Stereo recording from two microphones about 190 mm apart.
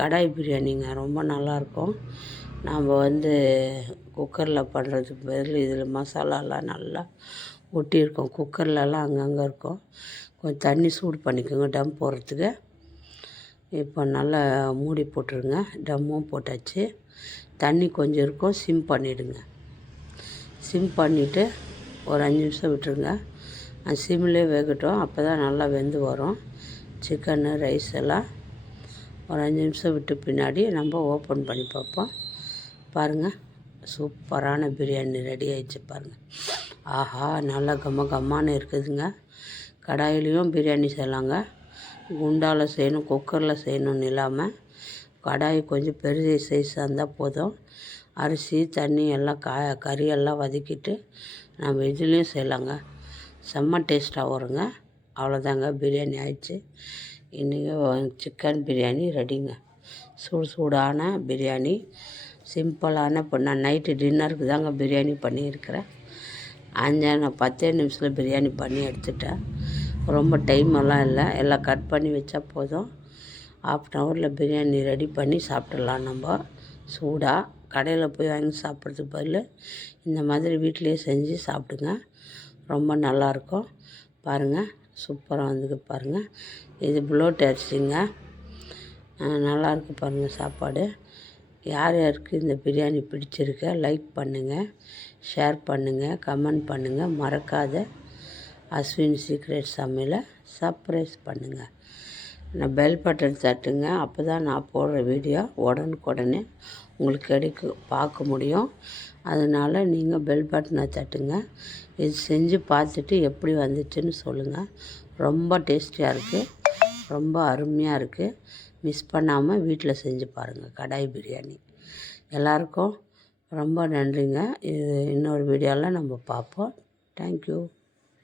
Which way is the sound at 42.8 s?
10° left (ahead or behind).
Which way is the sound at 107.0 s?
5° left (ahead or behind).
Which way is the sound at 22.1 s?
10° left (ahead or behind).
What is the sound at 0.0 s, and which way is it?
Speech, 5° left (ahead or behind).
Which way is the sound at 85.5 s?
10° left (ahead or behind).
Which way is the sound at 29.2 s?
10° left (ahead or behind).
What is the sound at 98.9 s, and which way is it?
Speech, 10° left (ahead or behind).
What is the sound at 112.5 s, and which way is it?
Speech, 10° left (ahead or behind).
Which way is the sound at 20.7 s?
10° left (ahead or behind).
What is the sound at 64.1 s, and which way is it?
Speech, 5° left (ahead or behind).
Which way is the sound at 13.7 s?
15° left (ahead or behind).